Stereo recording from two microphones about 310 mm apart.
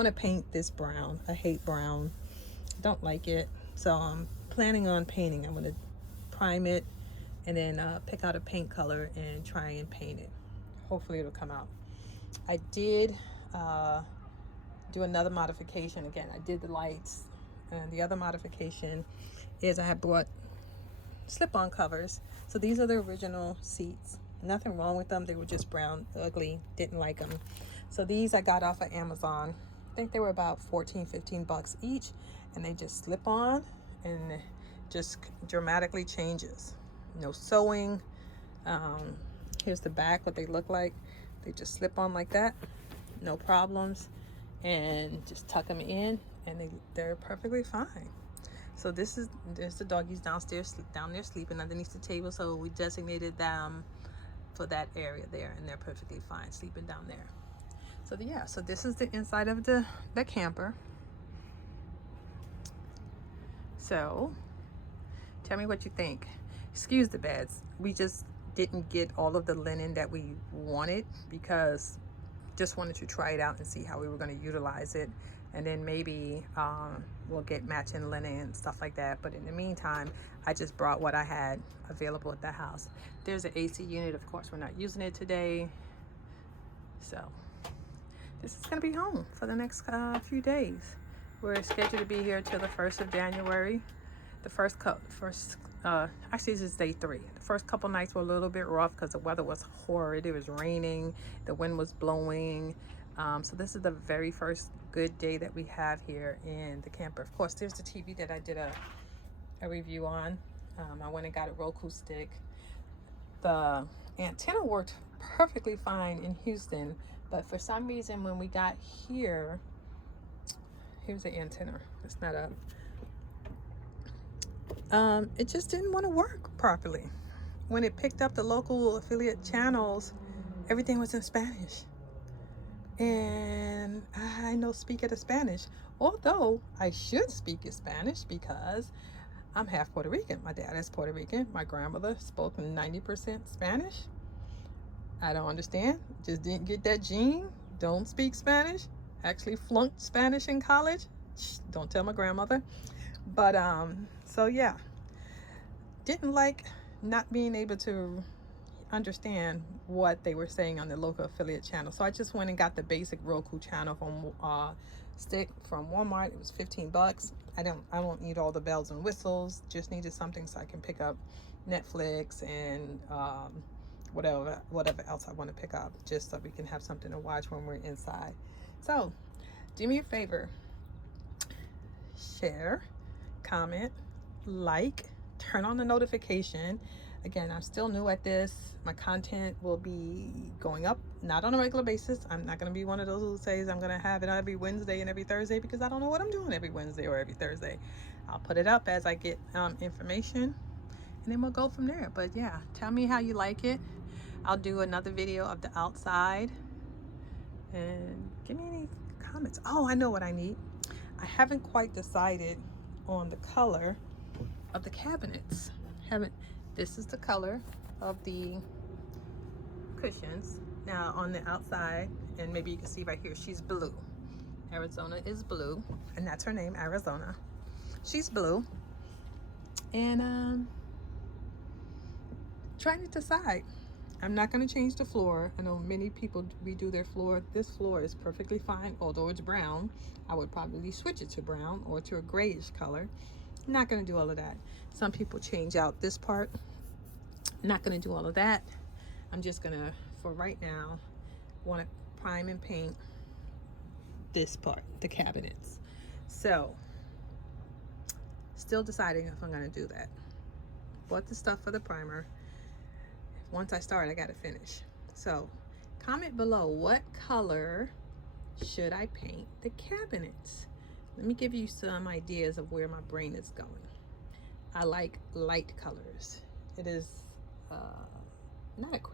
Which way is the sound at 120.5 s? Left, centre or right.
Centre.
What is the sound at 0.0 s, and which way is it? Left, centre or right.
Speech, left.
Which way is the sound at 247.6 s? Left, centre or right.
Centre.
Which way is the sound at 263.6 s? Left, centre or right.
Centre.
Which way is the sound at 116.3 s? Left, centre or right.
Centre.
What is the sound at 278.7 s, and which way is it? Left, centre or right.
Speech, centre.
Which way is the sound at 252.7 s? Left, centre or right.
Left.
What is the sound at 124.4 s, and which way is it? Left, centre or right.
Speech, centre.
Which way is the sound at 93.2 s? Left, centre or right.
Centre.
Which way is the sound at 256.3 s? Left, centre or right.
Centre.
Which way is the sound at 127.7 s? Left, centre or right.
Centre.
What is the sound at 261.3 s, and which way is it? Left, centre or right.
Speech, centre.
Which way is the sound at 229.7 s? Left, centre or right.
Centre.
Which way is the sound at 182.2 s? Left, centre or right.
Centre.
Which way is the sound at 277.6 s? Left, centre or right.
Centre.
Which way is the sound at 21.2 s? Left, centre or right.
Left.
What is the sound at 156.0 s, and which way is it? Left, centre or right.
Speech, centre.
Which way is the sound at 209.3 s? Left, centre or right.
Centre.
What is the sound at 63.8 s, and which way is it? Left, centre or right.
Speech, centre.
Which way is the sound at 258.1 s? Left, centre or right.
Centre.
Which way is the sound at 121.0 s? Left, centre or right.
Centre.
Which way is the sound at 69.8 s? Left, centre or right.
Centre.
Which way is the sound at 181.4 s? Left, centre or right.
Centre.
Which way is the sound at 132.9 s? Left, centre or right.
Centre.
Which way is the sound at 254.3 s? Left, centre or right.
Left.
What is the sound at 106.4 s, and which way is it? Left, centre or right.
Speech, left.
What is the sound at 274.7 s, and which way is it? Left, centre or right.
Speech, centre.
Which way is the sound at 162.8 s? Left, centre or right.
Centre.